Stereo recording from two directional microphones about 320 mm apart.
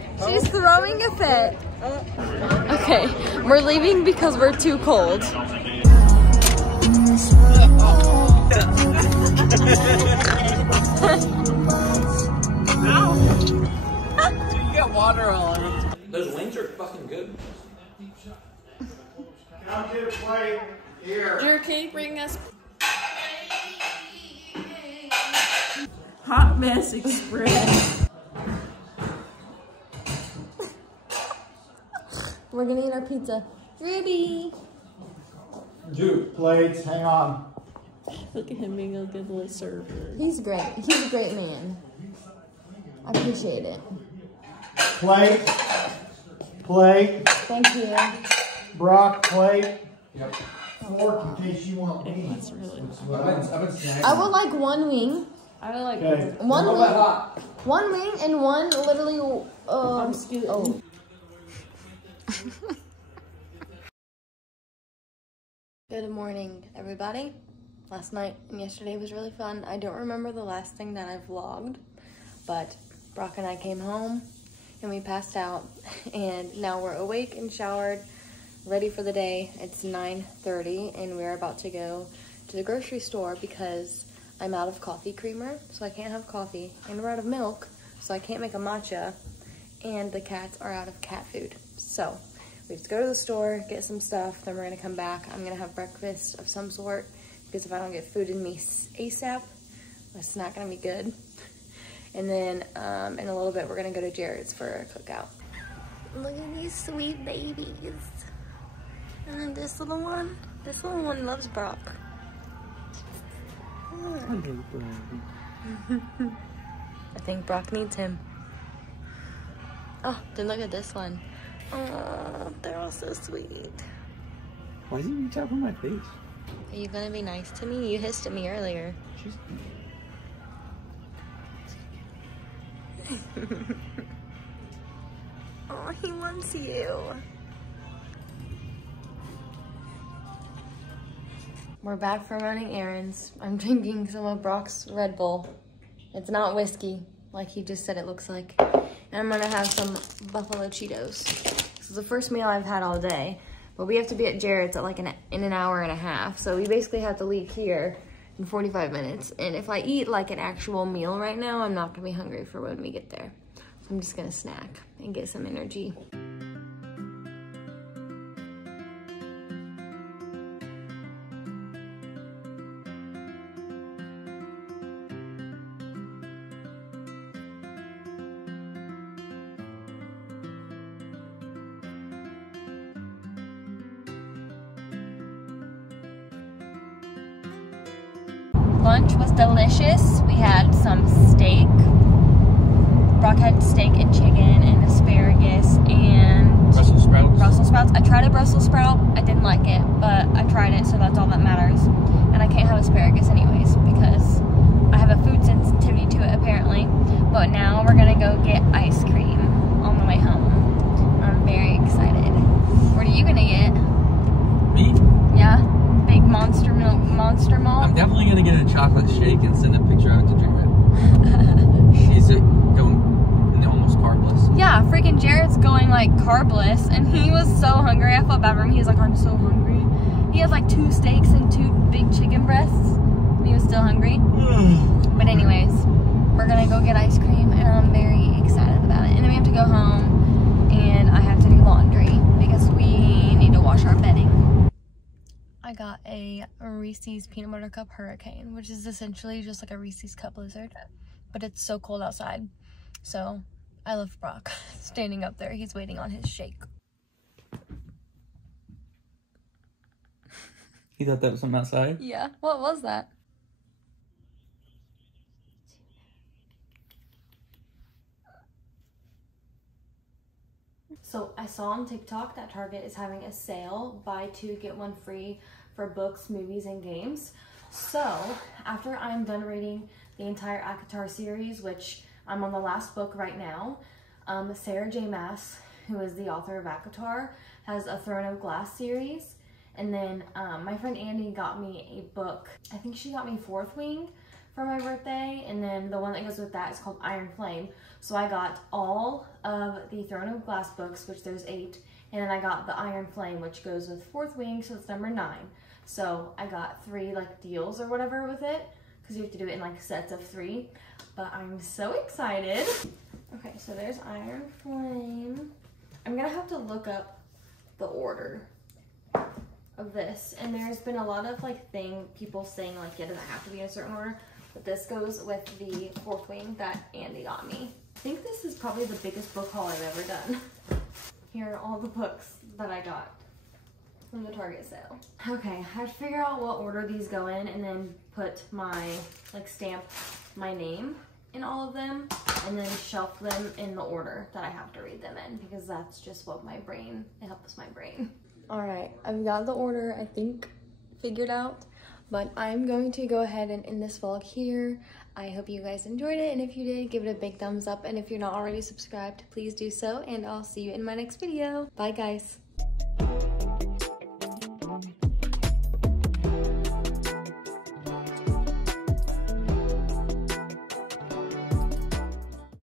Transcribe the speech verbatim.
She's throwing a fit. Okay, we're leaving because we're too cold. You get water all over. Those wings are fucking good. I'll get a plate here. Drew, can you bring us Hot Mess Express? We're gonna eat our pizza. Ruby! Drew, plates, hang on. Look at him being a good little server. He's great. He's a great man. I appreciate it. Plate. Plate. Thank you. Brock, plate. Yep. Fork in case you want wings. Really I would like one wing. I would like okay. one wing. One wing and one literally. Uh, I'm scooting. Oh. Good morning, everybody. Last night and yesterday was really fun. I don't remember the last thing that I vlogged, but Brock and I came home and we passed out, and now we're awake and showered, ready for the day. It's nine thirty and we're about to go to the grocery store because I'm out of coffee creamer, so I can't have coffee, and we're out of milk, so I can't make a matcha, and the cats are out of cat food. So we have to go to the store, get some stuff, then we're gonna come back. I'm gonna have breakfast of some sort, because if I don't get food in me ASAP, it's not gonna be good. And then um, in a little bit, we're gonna go to Jared's for a cookout. Look at these sweet babies. And then this little one, this little one loves Brock. I think Brock needs him. Oh, then look at this one. Oh, they're all so sweet. Why did you reach out for my face? Are you gonna be nice to me? You hissed at me earlier. She's... Oh, he wants you. We're back from running errands. I'm drinking some of Brock's Red Bull. It's not whiskey, like he just said it looks like. And I'm gonna have some Buffalo Cheetos. This is the first meal I've had all day, but we have to be at Jared's at like an, in an hour and a half. So we basically have to leave here in forty-five minutes. And if I eat like an actual meal right now, I'm not gonna be hungry for when we get there. So I'm just gonna snack and get some energy. Lunch was delicious. We had some steak. Brock had steak and chicken and asparagus and Brussels sprouts. Brussels sprouts. I tried a Brussels sprout. I didn't like it, but I tried it, so that's all that matters. And I can't have asparagus anyways because I have a food sensitivity to it apparently. But now we're gonna go get ice cream on the way home. I'm very excited. What are you gonna get? Me? Yeah. Big monster milk, monster malt. I'm definitely gonna get a chocolate shake and send a picture of it to Jared. He's a, going almost carbless. Yeah, freaking Jared's going like carbless, and he was so hungry. I felt bad for him. He was like, I'm so hungry. He had like two steaks and two big chicken breasts. And he was still hungry. But anyways, we're gonna go get ice cream, and I'm very excited about it. And then we have to go home, and I have to do laundry because we need to wash our bedding. I got a Reese's Peanut Butter Cup Hurricane, which is essentially just like a Reese's Cup Blizzard, but it's so cold outside. So I left Brock standing up there. He's waiting on his shake. You thought that was something outside? Yeah. What was that? So I saw on TikTok that Target is having a sale, buy two, get one free for books, movies, and games. So after I'm done reading the entire ACOTAR series, which I'm on the last book right now, um, Sarah J Maas, who is the author of ACOTAR, has a Throne of Glass series. And then um, my friend Andy got me a book. I think she got me Fourth Wing for my birthday, and then the one that goes with that is called Iron Flame. So I got all of the Throne of Glass books, which there's eight, and then I got the Iron Flame, which goes with Fourth Wing, so it's number nine. So I got three like deals or whatever with it, because you have to do it in like sets of three. But I'm so excited. Okay, so there's Iron Flame. I'm gonna have to look up the order of this, and there's been a lot of like thing people saying like it doesn't have to be in a certain order, but this goes with the Fourth Wing that Andy got me. I think this is probably the biggest book haul I've ever done. Here are all the books that I got from the Target sale. Okay, I have to figure out what order these go in and then put my, like stamp my name in all of them and then shelf them in the order that I have to read them in, because that's just what my brain, it helps my brain. All right, I've got the order, I think, figured out, but I'm going to go ahead and end this vlog here. I hope you guys enjoyed it, and if you did, give it a big thumbs up, and if you're not already subscribed, please do so, and I'll see you in my next video. Bye, guys.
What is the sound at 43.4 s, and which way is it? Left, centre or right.
Speech, centre.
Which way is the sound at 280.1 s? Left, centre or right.
Centre.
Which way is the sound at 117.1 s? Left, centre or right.
Centre.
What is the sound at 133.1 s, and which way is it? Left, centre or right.
Speech, centre.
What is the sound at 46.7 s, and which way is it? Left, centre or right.
A woman's voice, centre.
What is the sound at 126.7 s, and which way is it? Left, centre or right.
A woman's voice, centre.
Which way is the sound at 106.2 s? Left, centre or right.
Centre.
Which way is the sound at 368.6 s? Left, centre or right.
Centre.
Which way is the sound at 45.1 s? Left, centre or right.
Centre.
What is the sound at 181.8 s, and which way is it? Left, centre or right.
Music, centre.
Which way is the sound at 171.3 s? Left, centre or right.
Centre.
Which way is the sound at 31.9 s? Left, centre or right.
Centre.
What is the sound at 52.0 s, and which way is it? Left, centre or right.
A woman's voice, centre.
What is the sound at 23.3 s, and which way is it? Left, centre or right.
Music, centre.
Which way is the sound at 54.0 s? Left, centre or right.
Centre.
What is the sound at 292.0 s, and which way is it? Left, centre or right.
A woman's voice, centre.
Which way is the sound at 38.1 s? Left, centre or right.
Centre.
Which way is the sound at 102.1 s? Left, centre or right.
Centre.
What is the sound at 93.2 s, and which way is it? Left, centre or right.
A woman's voice, centre.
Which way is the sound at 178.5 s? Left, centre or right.
Centre.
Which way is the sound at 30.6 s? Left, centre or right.
Centre.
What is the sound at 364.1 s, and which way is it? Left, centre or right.
Music, centre.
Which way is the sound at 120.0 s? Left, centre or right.
Centre.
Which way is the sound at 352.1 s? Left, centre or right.
Centre.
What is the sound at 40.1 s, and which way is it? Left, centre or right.
Speech, centre.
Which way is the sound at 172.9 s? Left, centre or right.
Centre.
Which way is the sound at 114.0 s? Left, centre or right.
Centre.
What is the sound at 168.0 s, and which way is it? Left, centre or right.
Music, centre.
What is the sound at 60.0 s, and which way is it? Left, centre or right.
A woman's voice, centre.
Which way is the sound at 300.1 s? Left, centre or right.
Centre.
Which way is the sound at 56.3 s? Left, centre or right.
Centre.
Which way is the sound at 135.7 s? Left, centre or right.
Centre.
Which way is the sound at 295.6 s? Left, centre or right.
Centre.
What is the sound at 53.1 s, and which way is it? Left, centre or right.
A man's voice, left.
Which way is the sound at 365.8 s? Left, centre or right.
Centre.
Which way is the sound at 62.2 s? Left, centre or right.
Centre.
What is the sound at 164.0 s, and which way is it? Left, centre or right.
A woman's voice, centre.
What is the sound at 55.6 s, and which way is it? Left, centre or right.
A woman's voice, centre.